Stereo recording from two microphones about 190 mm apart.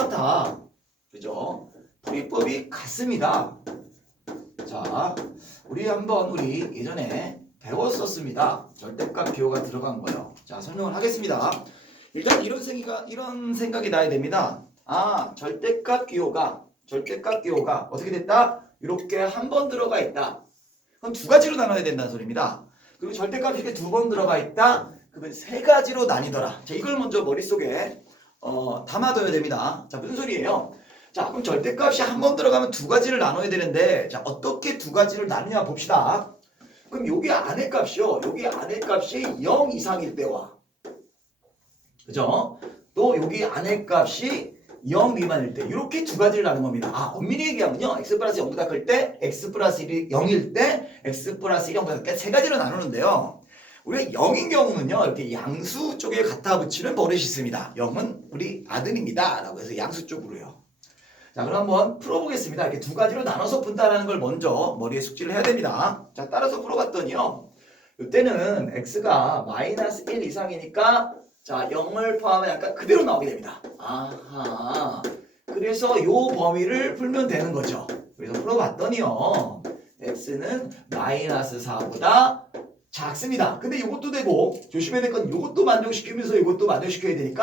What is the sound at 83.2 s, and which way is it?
Speech, centre (ahead or behind).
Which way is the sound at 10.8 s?
20° left (ahead or behind).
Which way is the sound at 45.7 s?
Centre (ahead or behind).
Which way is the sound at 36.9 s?
Centre (ahead or behind).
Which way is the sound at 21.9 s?
5° left (ahead or behind).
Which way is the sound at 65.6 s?
10° left (ahead or behind).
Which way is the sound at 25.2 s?
15° left (ahead or behind).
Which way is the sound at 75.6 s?
Centre (ahead or behind).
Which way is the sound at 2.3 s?
Centre (ahead or behind).